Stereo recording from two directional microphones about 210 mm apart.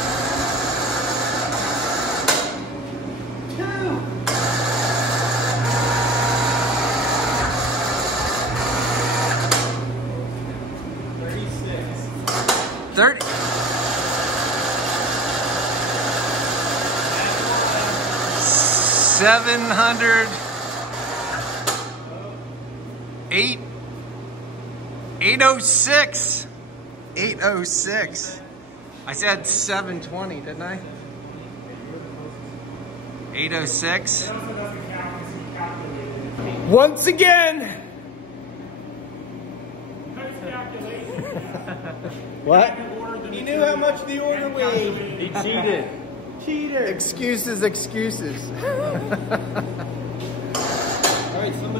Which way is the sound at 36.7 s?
10° left (ahead or behind).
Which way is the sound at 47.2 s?
5° left (ahead or behind).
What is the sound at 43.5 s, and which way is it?
Speech, 35° left (ahead or behind).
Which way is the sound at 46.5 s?
35° right (ahead or behind).